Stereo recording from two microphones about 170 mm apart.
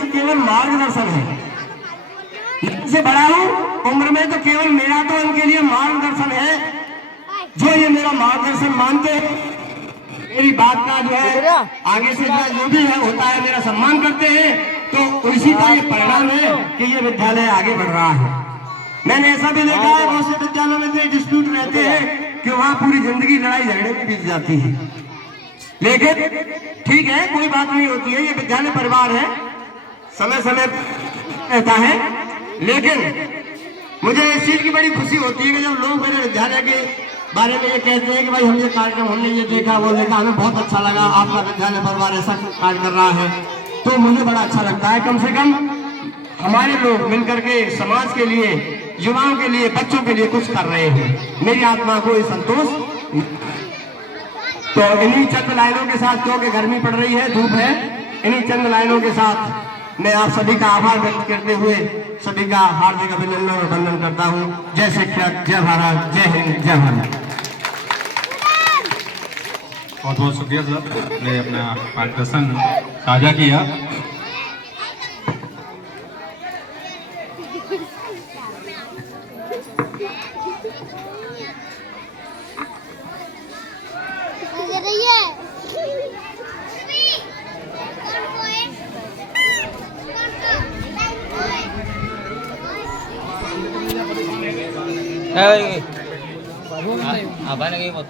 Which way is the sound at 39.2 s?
30° right (ahead or behind).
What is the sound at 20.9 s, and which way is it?
Speech, 20° right (ahead or behind).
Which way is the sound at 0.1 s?
20° right (ahead or behind).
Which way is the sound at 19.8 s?
20° right (ahead or behind).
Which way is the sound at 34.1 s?
25° right (ahead or behind).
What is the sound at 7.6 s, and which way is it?
A man's voice, 20° right (ahead or behind).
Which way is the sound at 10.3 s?
30° right (ahead or behind).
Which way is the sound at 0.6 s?
20° right (ahead or behind).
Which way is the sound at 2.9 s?
15° right (ahead or behind).